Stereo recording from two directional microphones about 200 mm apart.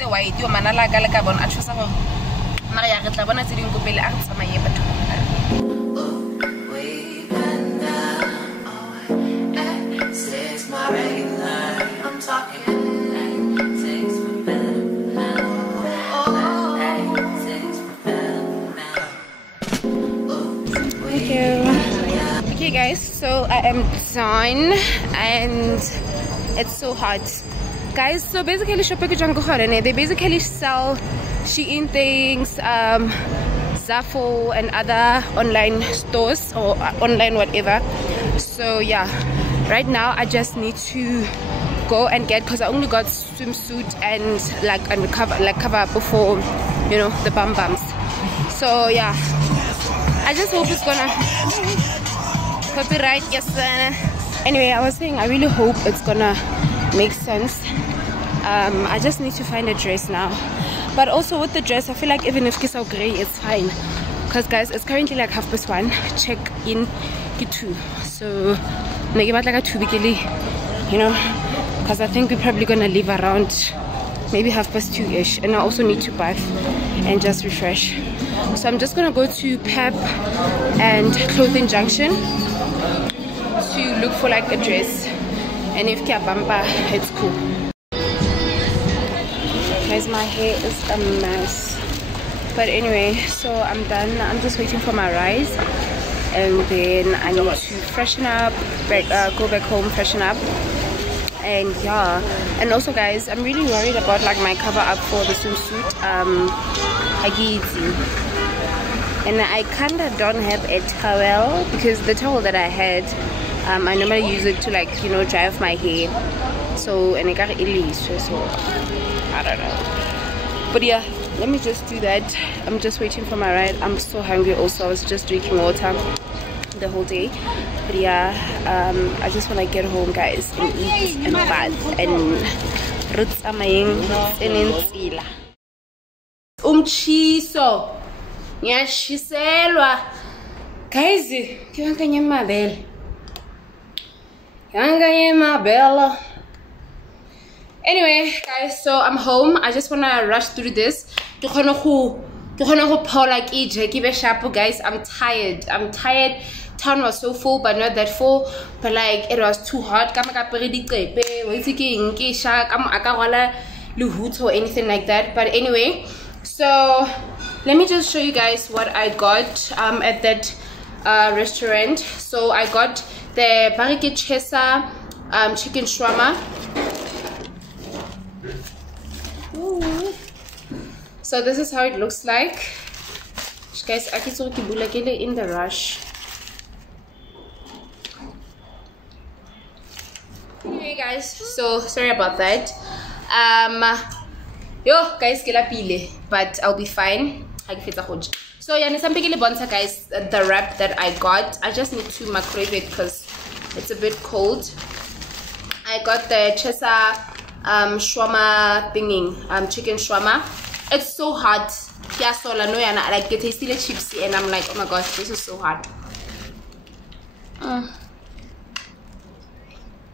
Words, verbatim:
white yo manala ka le ka bona a tshosa go mara ya re tla bona tse ding go pele a re tsamaye batho I'm talking takes my better Thank you. Okay guys, so I am done and it's so hot. Guys, so basically they basically sell Shein things, um, Zafo and other online stores or online whatever. So yeah, right now I just need to go and get, because I only got swimsuit and like and cover like cover up before, you know, the bum bums. So yeah, I just hope it's gonna copyright. Yes. Anyway, I was saying I really hope it's gonna make sense. um I just need to find a dress now, but also with the dress I feel like even if it's so gray it's fine, because guys it's currently like half past one, check in two, so make it like a two bikini, you know, because I think we're probably gonna leave around maybe half past two ish, and I also need to bath and just refresh. So I'm just gonna go to Pep and Clothing Junction to look for like a dress, and if Kiabamba it's cool. Guys, my hair is a mess, but anyway, so I'm done. I'm just waiting for my rise, and then I need to freshen up, back, uh, go back home, freshen up, and yeah. And also guys, I'm really worried about like my cover up for the swimsuit, um Hagiti, and I kinda don't have a towel, because the towel that I had, um I normally use it to like, you know, dry off my hair, so and I got it so I don't know, but yeah, let me just do that. I'm just waiting for my ride. I'm so hungry also. I was just drinking water the whole day, but yeah, um I just want to get home guys and eat and bath and roots amaying enensila umchiso nyashiselwa guys, kiwankanye mabele kiwankanye mabele. Anyway guys, so I'm home. I just want to rush through this to kind of who to kind of pull like E J give a sharp guys. I'm tired. I'm tired. Town was so full, but not that full, but like it was too hot. I'm or anything like that. But anyway, so let me just show you guys what I got um at that uh restaurant. So I got the Bariki Chesa um chicken shawarma. Ooh. So this is how it looks like. Guys, I can in the rush. Anyway guys, so sorry about that. Um yo guys, but I'll be fine. So yeah, guys, the wrap that I got, I just need to microwave it because it's a bit cold. I got the Chesa um shawarma thinging, um chicken shawarma. It's so hot. Yeah, so I know I like get tasty chipsy, and I'm like, oh my gosh, this is so hot. Mm.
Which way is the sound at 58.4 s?
5° right (ahead or behind).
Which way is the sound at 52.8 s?
5° right (ahead or behind).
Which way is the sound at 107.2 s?
15° right (ahead or behind).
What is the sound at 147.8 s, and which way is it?
A woman's voice, centre (ahead or behind).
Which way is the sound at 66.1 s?
10° right (ahead or behind).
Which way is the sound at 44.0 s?
5° right (ahead or behind).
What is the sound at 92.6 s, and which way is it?
Speech, centre (ahead or behind).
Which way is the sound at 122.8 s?
5° right (ahead or behind).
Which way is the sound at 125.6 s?
10° right (ahead or behind).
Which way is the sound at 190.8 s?
Centre (ahead or behind).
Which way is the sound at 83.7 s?
5° right (ahead or behind).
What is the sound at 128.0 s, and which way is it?
Speech, 5° right (ahead or behind).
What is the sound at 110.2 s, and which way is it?
Speech, 10° right (ahead or behind).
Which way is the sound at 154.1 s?
Centre (ahead or behind).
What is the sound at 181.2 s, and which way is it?
A woman's voice, 5° left (ahead or behind).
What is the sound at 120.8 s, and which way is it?
Speech, 5° right (ahead or behind).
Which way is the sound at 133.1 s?
5° right (ahead or behind).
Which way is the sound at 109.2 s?
15° right (ahead or behind).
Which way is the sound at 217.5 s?
5° right (ahead or behind).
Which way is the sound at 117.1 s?
10° right (ahead or behind).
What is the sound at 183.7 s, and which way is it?
A woman's voice, 5° left (ahead or behind).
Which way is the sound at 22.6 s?
5° right (ahead or behind).